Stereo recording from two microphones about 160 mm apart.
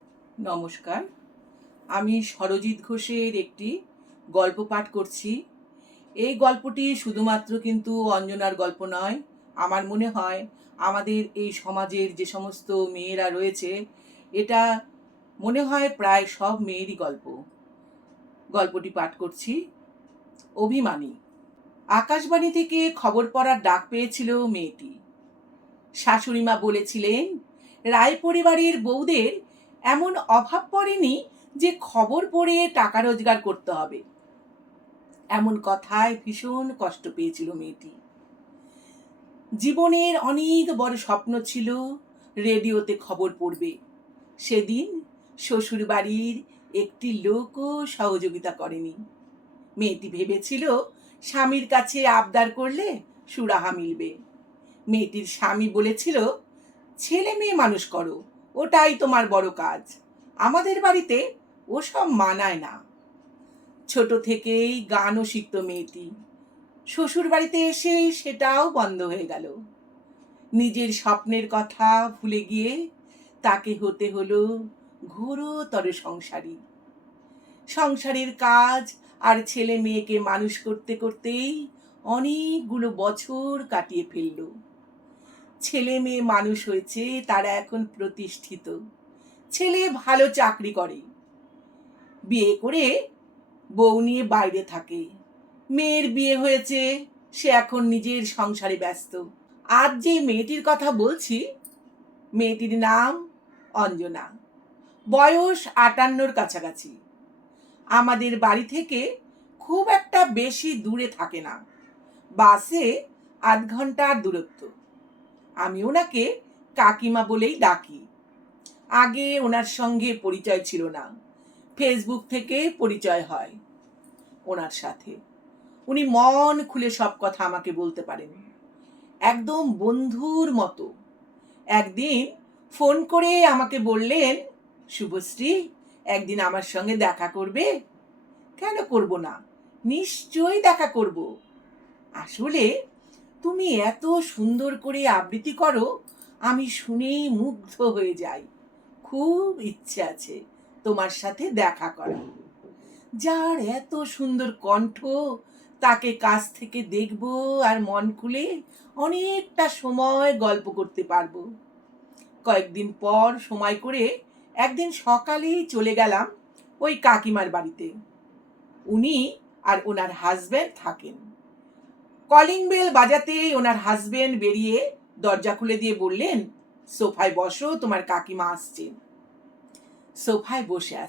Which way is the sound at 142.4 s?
20° right (ahead or behind).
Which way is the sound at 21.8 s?
20° right (ahead or behind).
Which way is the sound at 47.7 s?
20° right (ahead or behind).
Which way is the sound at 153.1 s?
20° right (ahead or behind).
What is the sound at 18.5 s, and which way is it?
Speech, 15° right (ahead or behind).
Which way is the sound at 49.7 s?
20° right (ahead or behind).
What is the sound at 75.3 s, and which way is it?
Speech, 20° right (ahead or behind).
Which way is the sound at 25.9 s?
20° right (ahead or behind).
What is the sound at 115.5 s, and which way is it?
A woman's voice, 20° right (ahead or behind).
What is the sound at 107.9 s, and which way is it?
Speech, 20° right (ahead or behind).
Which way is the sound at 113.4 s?
20° right (ahead or behind).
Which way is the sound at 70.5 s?
20° right (ahead or behind).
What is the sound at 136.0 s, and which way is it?
Speech, 20° right (ahead or behind).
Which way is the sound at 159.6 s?
20° right (ahead or behind).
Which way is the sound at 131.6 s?
15° right (ahead or behind).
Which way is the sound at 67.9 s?
20° right (ahead or behind).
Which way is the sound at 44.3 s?
20° right (ahead or behind).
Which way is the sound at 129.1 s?
15° right (ahead or behind).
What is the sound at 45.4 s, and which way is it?
Speech, 20° right (ahead or behind).